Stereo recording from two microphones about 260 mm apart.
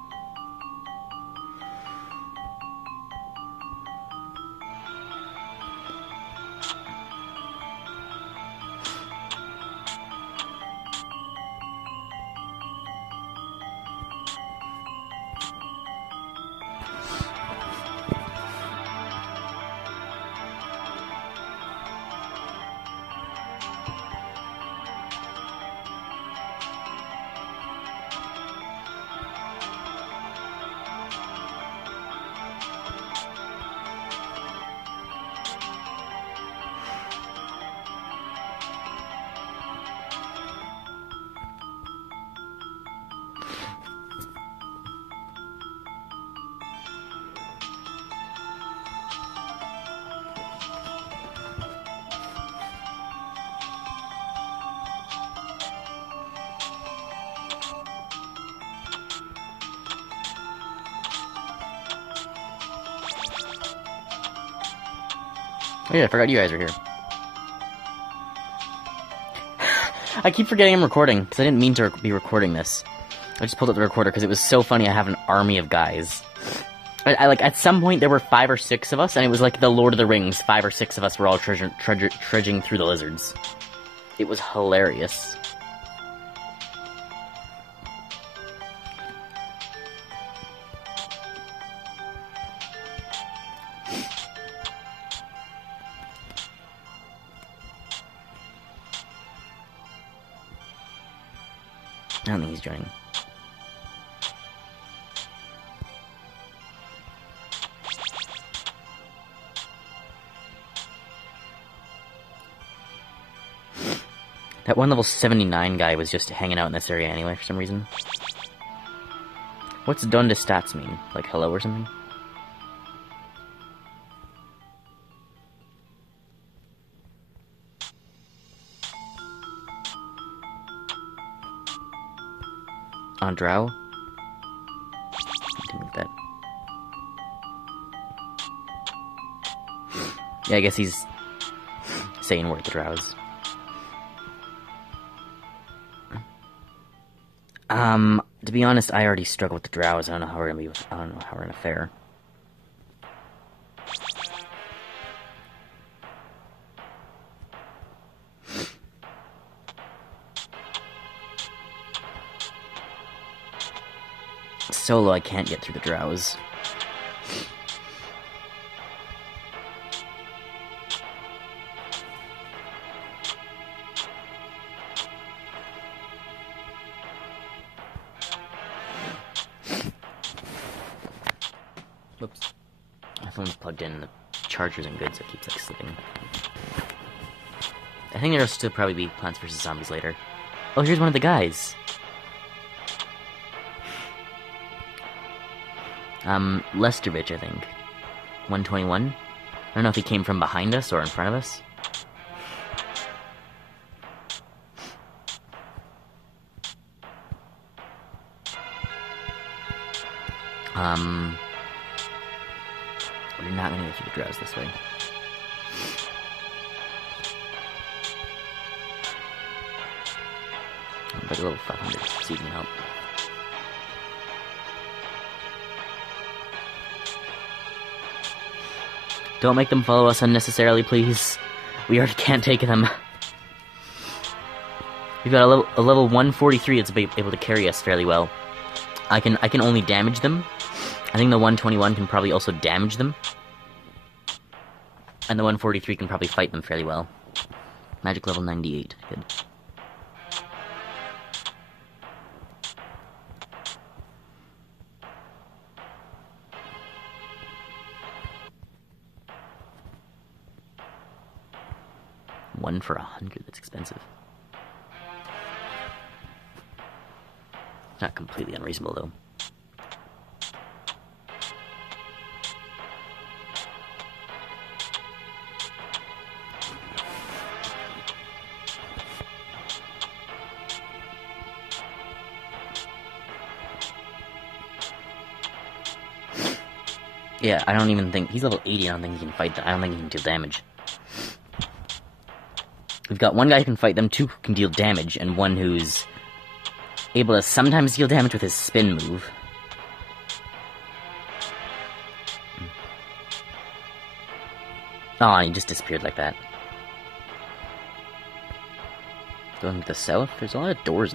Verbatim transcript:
Oh yeah, I forgot you guys are here. I keep forgetting I'm recording, because I didn't mean to rec be recording this. I just pulled up the recorder because it was so funny. I have an army of guys. I, I like at some point there were five or six of us, and it was like the Lord of the Rings. Five or six of us were all trudging, trudging, trudging through the lizards. It was hilarious. I don't think he's joining. That one level seventy-nine guy was just hanging out in this area anyway for some reason. What's done to stats mean? Like hello or something? On Drow? Didn't make that. Yeah, I guess he's saying we're the Drows. Um, to be honest, I already struggle with the Drows. I don't know how we're gonna be with, I don't know how we're gonna fare. Solo, I can't get through the drowse. Oops. My phone's plugged in, the charger isn't good, so it keeps, like, slipping. I think there'll still probably be Plants versus. Zombies later. Oh, here's one of the guys! Um, Lesterovich, I think. one twenty-one? I don't know if he came from behind us or in front of us. Um... We're not gonna get through the drowse this way. But a little five hundred, see if you can help. Don't make them follow us unnecessarily, please. We already can't take them. We've got a level, a level one forty-three that's able to carry us fairly well. I can I can only damage them. I think the one twenty-one can probably also damage them. And the one forty-three can probably fight them fairly well. Magic level ninety-eight. Good. One for a hundred, that's expensive. Not completely unreasonable, though. Yeah, I don't even think... He's level eighty, I don't think he can fight that. I don't think he can deal damage. We've got one guy who can fight them, two who can deal damage, and one who's able to sometimes deal damage with his spin move. Oh, and he just disappeared like that. Going to the south? There's a lot of doors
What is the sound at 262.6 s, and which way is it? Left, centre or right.
Speech, centre.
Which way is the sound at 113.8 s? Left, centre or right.
Centre.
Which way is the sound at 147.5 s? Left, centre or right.
Centre.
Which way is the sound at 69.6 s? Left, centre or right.
Centre.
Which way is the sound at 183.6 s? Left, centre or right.
Centre.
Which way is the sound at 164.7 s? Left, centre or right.
Centre.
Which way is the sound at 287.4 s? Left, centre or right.
Centre.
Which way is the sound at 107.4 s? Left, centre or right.
Right.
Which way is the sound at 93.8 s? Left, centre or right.
Centre.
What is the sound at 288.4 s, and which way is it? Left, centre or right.
Speech, centre.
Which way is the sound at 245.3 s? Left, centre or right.
Centre.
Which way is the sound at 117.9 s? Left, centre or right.
Right.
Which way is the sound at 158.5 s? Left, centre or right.
Centre.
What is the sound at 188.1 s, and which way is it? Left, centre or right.
Speech, centre.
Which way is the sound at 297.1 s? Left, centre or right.
Centre.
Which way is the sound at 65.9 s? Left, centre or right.
Centre.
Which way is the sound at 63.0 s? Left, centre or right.
Right.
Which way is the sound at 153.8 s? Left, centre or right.
Right.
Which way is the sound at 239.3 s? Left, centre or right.
Centre.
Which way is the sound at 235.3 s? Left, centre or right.
Centre.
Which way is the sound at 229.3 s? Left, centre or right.
Centre.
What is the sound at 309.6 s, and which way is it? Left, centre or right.
Speech, centre.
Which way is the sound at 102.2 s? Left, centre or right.
Centre.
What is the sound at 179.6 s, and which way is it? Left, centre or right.
Music, centre.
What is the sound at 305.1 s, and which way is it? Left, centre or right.
Speech, centre.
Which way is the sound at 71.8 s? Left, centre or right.
Centre.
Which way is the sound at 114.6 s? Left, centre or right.
Centre.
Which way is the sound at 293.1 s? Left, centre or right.
Centre.